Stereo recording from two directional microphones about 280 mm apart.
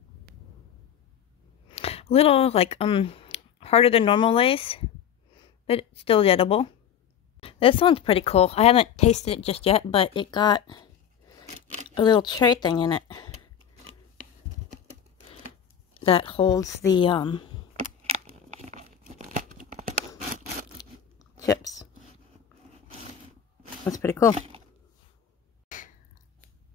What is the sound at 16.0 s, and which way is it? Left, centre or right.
Speech, centre.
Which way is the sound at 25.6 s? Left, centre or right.
Left.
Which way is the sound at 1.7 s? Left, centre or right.
Left.